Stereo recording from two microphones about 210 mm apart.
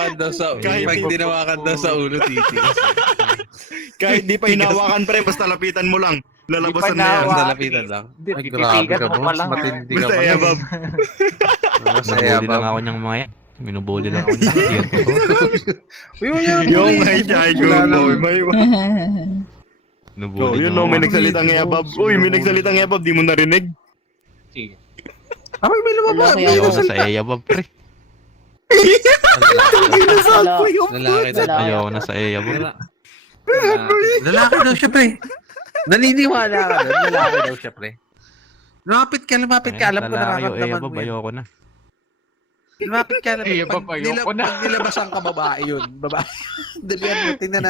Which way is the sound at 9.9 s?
50° right (ahead or behind).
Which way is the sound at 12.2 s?
15° right (ahead or behind).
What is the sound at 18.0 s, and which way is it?
A man's voice, 30° right (ahead or behind).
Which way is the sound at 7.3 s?
35° right (ahead or behind).